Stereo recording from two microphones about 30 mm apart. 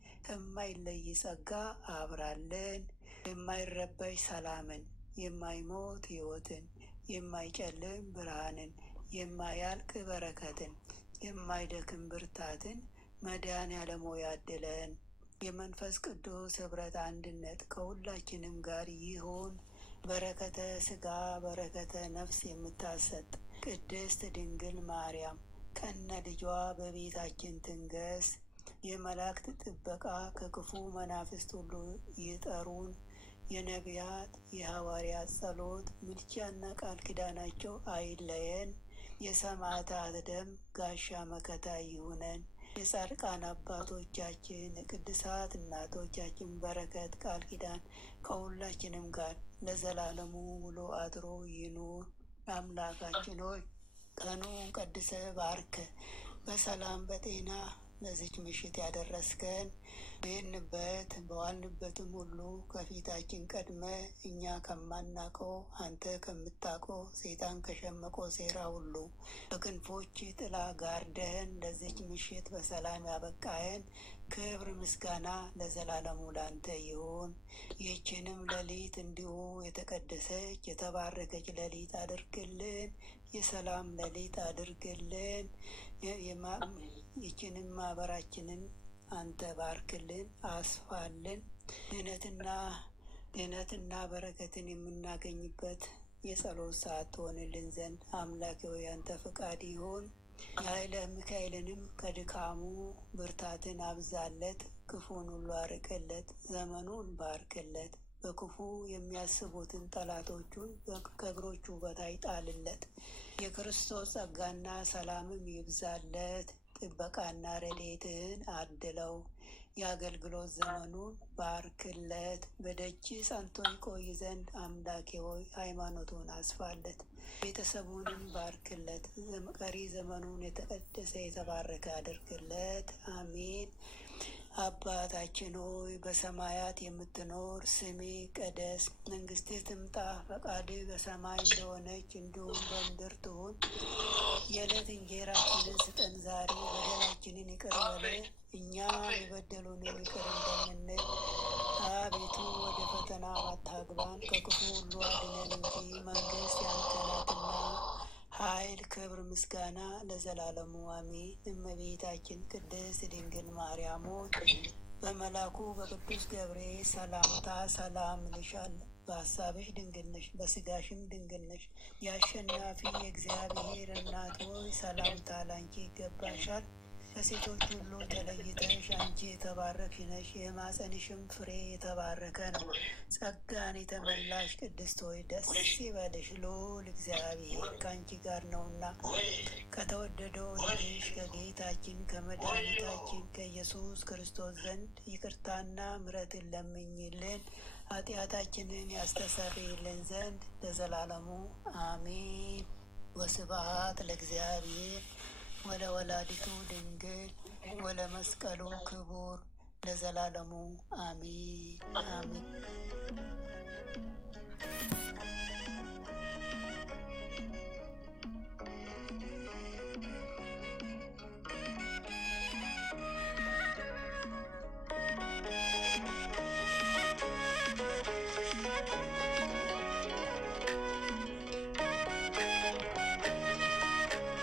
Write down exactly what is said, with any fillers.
የማይለይ ጸጋ አብራለን። የማይረበሽ ሰላምን፣ የማይሞት ሕይወትን፣ የማይጨልም ብርሃንን፣ የማያልቅ በረከትን፣ የማይደክም ብርታትን መድኃኔዓለም ሆይ አድለን። የመንፈስ ቅዱስ ኅብረት አንድነት ከሁላችንም ጋር ይሁን። በረከተ ሥጋ በረከተ ነፍስ የምታሰጥ ቅድስት ድንግል ማርያም ከነ ልጇ በቤታችን ትንገስ። የመላእክት ጥበቃ ከክፉ መናፍስት ሁሉ ይጠሩን። የነቢያት የሐዋርያት ጸሎት ምልጃና ቃል ኪዳናቸው አይለየን። የሰማዕታት ደም ጋሻ መከታ ይሁነን። የጻድቃን አባቶቻችን የቅዱሳት እናቶቻችን በረከት ቃል ኪዳን ከሁላችንም ጋር ለዘላለሙ ውሎ አድሮ ይኑር። አምላካችን ሆይ ቀኑን ቀድሰ ባርከ በሰላም በጤና ለዚች ምሽት ያደረስከን በሄድንበት በዋልንበትም ሁሉ ከፊታችን ቀድመ እኛ ከማናቀው አንተ ከምታቀው ሰይጣን ከሸመቀው ሴራ ሁሉ በክንፎች ጥላ ጋርደህን ለዚች ምሽት በሰላም ያበቃህን ክብር ምስጋና ለዘላለሙ ላንተ ይሁን። ይህችንም ሌሊት እንዲሁ የተቀደሰች የተባረከች ሌሊት አድርግልን። የሰላም ሌሊት አድርግልን። ይህችንም ማህበራችንን አንተ ባርክልን፣ አስፋልን። ድህነትና ድህነትና በረከትን የምናገኝበት የጸሎት ሰዓት ትሆንልን ዘንድ አምላኬ ሆይ አንተ ፍቃድ ይሁን። የኃይለ ሚካኤልንም ከድካሙ ብርታትን አብዛለት፣ ክፉን ሁሉ አርቅለት፣ ዘመኑን ባርክለት። በክፉ የሚያስቡትን ጠላቶቹን ከእግሮቹ በታች ጣልለት። የክርስቶስ ጸጋና ሰላምም ይብዛለት። ጥበቃና ረድኤትህን አድለው። የአገልግሎት ዘመኑን ባርክለት። በደጅ ጸንቶ ይቆይ ዘንድ አምላኬ ሆይ ሃይማኖቱን አስፋለት። ቤተሰቡንም ባርክለት። ቀሪ ዘመኑን የተቀደሰ የተባረከ አድርግለት። አሜን። አባታችን ሆይ በሰማያት የምትኖር፣ ስምህ ይቀደስ፣ መንግስትህ ትምጣ፣ ፈቃድህ በሰማይ እንደሆነች እንዲሁም በምድር ትሁን። የዕለት እንጀራችንን ስጠን ዛሬ፣ በደላችንን ይቅር በለን እኛ የበደሉንን ይቅር እንደምንል። አቤቱ ወደ ፈተና አታግባን፣ ከክፉ ሁሉ አድነን እንጂ መንግስት ያንተ ናትና ኃይል፣ ክብር፣ ምስጋና ለዘላለሙ አሜን። እመቤታችን ቅድስት ድንግል ማርያም ሆይ በመልአኩ በቅዱስ ገብርኤል ሰላምታ ሰላም እልሻለሁ። በሀሳብሽ ድንግል ነሽ፣ በስጋሽም ድንግል ነሽ። የአሸናፊ የእግዚአብሔር እናት ሆይ ሰላምታ ላንቺ ይገባሻል። ከሴቶች ሁሉ ተለይተሽ አንቺ የተባረክሽ ነሽ፣ የማፀንሽም ፍሬ የተባረከ ነው። ጸጋን የተመላሽ ቅድስት ሆይ ደስ ይበልሽ፣ ልዑል እግዚአብሔር ከአንቺ ጋር ነውና ከተወደደው ልጅሽ ከጌታችን ከመድኃኒታችን ከኢየሱስ ክርስቶስ ዘንድ ይቅርታና ምሕረትን ለምኝልን ኃጢአታችንን ያስተሰርይልን ዘንድ ለዘላለሙ አሜን። ወስብሐት ለእግዚአብሔር ወለ ወላዲቱ ድንግል ወለ መስቀሉ ክቡር ለዘላለሙ አሜን አሜን።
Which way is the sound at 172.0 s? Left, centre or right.
Left.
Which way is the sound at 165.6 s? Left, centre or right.
Left.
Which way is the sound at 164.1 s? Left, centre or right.
Left.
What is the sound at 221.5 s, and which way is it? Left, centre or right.
Music, centre.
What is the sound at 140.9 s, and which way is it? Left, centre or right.
Speech, left.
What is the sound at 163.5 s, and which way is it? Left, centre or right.
Speech, left.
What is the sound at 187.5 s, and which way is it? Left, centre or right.
Speech, left.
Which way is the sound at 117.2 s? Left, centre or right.
Left.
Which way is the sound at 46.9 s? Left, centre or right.
Left.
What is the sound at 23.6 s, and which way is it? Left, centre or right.
A woman's voice, left.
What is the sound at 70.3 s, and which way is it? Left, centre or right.
Speech, left.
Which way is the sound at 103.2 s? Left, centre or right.
Left.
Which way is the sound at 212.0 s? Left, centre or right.
Left.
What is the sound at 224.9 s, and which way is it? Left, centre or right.
Music, left.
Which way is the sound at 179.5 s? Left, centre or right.
Left.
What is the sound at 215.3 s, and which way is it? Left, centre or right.
Music, centre.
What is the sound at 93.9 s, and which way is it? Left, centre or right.
Speech, left.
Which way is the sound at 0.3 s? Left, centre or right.
Left.